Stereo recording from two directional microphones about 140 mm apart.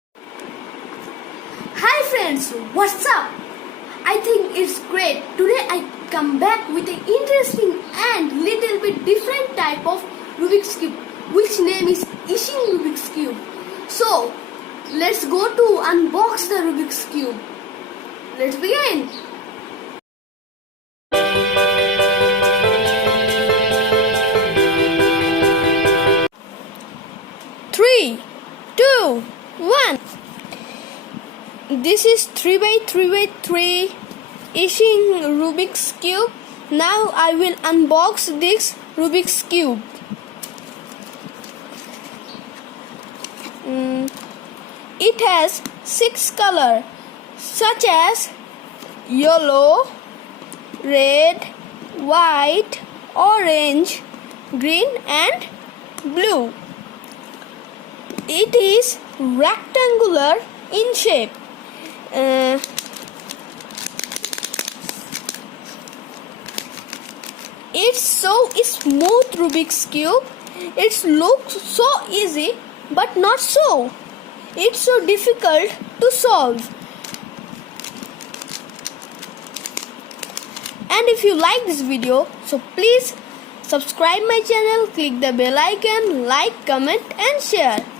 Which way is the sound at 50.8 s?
15° left (ahead or behind).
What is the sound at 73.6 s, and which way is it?
A woman's voice, 35° left (ahead or behind).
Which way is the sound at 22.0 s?
Centre (ahead or behind).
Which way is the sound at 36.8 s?
30° left (ahead or behind).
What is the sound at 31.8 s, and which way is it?
Speech, 30° left (ahead or behind).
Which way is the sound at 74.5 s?
15° left (ahead or behind).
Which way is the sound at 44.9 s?
20° left (ahead or behind).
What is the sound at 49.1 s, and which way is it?
A woman's voice, 25° left (ahead or behind).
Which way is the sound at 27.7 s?
5° left (ahead or behind).